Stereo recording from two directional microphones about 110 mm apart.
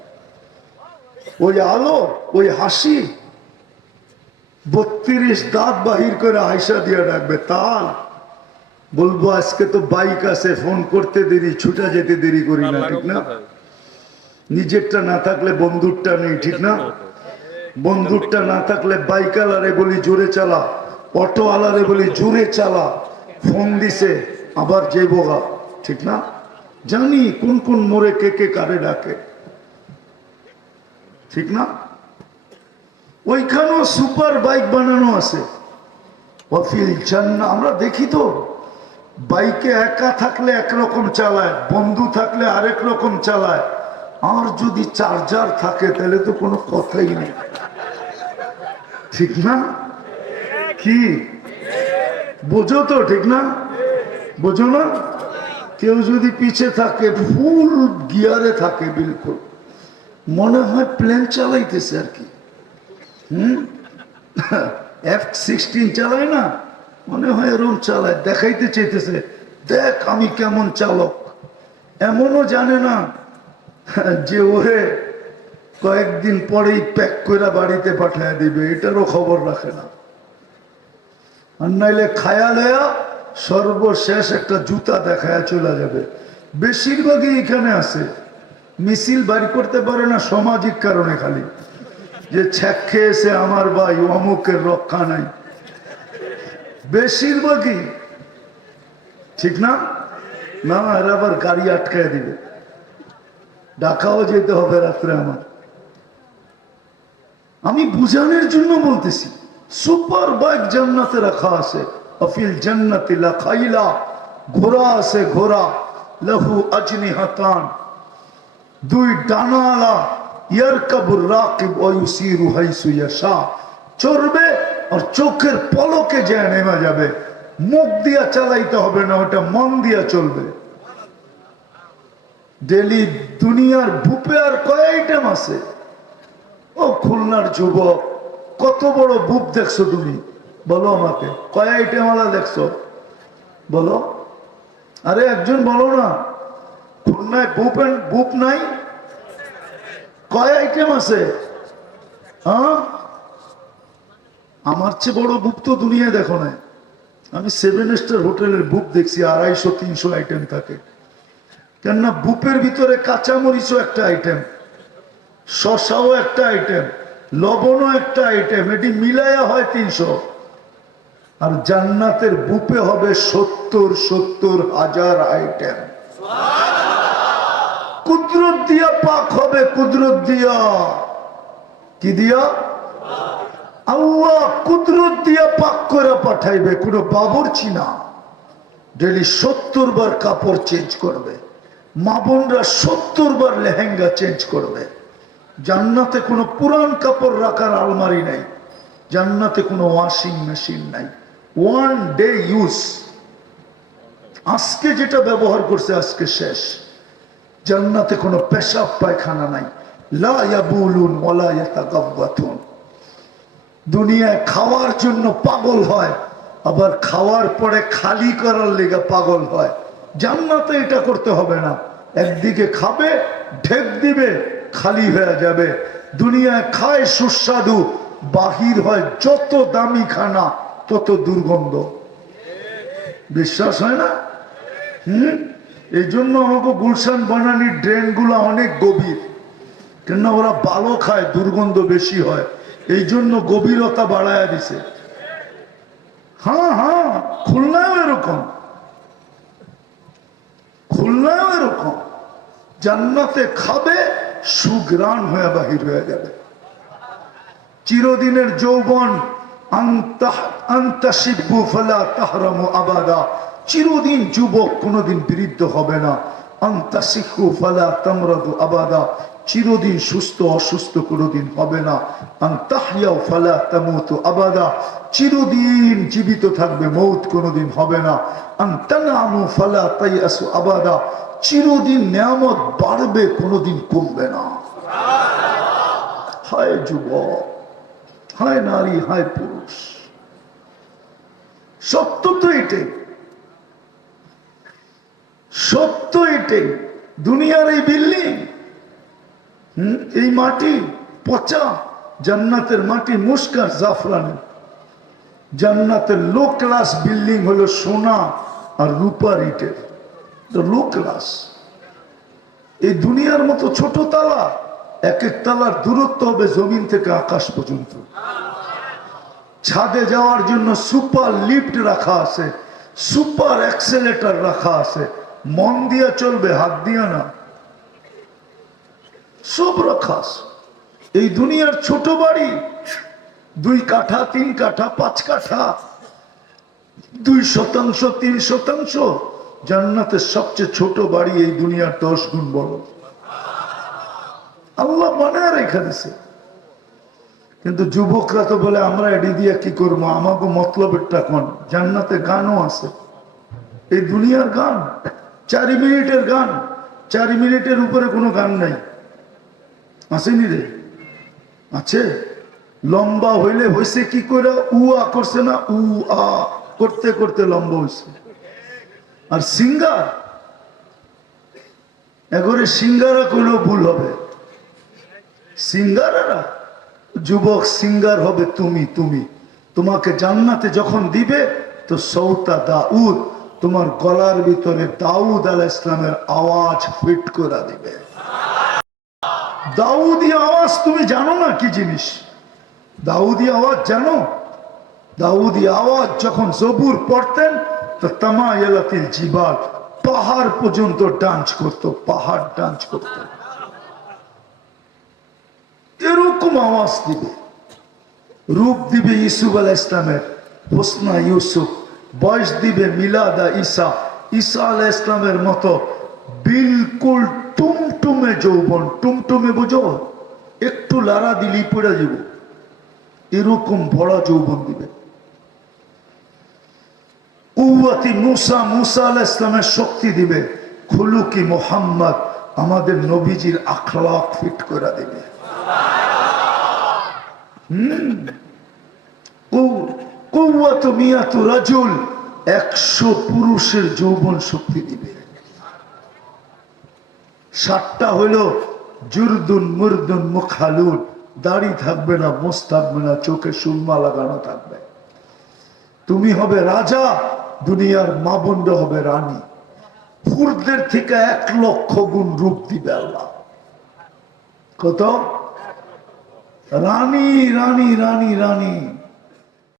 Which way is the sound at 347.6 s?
30° right (ahead or behind).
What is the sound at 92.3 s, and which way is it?
A man's voice, 30° right (ahead or behind).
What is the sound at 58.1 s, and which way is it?
A man's voice, 30° right (ahead or behind).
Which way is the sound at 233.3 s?
30° right (ahead or behind).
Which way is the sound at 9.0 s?
35° right (ahead or behind).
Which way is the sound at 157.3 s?
30° right (ahead or behind).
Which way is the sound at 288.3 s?
30° right (ahead or behind).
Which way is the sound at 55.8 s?
30° right (ahead or behind).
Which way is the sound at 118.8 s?
30° right (ahead or behind).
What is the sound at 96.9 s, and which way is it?
A man's voice, 30° right (ahead or behind).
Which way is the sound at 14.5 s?
30° right (ahead or behind).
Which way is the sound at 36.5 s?
30° right (ahead or behind).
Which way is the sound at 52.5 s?
30° right (ahead or behind).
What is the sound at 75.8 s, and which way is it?
A man's voice, 30° right (ahead or behind).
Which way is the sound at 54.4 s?
30° right (ahead or behind).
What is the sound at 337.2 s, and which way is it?
A man's voice, 30° right (ahead or behind).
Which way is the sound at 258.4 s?
30° right (ahead or behind).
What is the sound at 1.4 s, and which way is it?
A man's voice, 30° right (ahead or behind).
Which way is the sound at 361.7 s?
30° right (ahead or behind).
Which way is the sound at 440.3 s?
30° right (ahead or behind).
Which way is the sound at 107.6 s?
30° right (ahead or behind).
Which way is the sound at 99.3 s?
30° right (ahead or behind).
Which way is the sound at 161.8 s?
30° right (ahead or behind).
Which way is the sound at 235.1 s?
30° right (ahead or behind).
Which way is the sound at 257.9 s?
30° right (ahead or behind).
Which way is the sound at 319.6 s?
30° right (ahead or behind).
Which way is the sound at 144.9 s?
30° right (ahead or behind).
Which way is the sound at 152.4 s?
30° right (ahead or behind).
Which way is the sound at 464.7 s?
30° right (ahead or behind).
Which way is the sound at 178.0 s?
30° right (ahead or behind).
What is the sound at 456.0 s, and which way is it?
A man's voice, 30° right (ahead or behind).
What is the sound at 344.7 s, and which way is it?
A man's voice, 30° right (ahead or behind).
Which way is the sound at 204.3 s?
30° right (ahead or behind).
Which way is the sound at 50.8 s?
30° right (ahead or behind).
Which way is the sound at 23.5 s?
35° right (ahead or behind).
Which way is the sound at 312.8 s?
30° right (ahead or behind).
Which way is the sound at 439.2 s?
30° right (ahead or behind).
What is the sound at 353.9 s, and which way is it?
A man's voice, 30° right (ahead or behind).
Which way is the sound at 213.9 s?
30° right (ahead or behind).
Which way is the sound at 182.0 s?
30° right (ahead or behind).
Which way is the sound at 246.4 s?
30° right (ahead or behind).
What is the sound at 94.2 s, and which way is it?
A man's voice, 30° right (ahead or behind).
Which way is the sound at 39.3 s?
30° right (ahead or behind).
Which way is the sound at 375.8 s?
30° right (ahead or behind).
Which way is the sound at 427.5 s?
30° right (ahead or behind).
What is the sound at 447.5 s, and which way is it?
A man's voice, 30° right (ahead or behind).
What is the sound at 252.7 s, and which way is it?
A man's voice, 30° right (ahead or behind).